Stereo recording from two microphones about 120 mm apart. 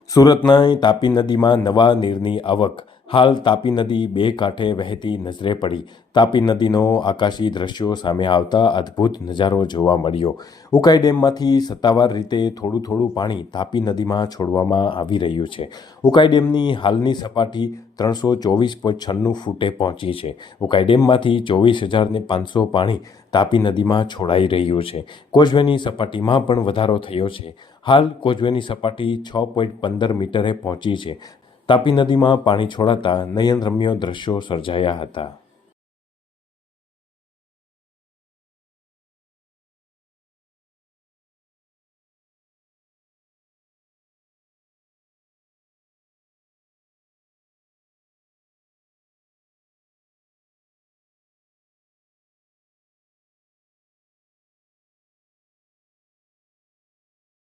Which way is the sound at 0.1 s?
30° left (ahead or behind).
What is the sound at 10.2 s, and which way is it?
Speech, 25° left (ahead or behind).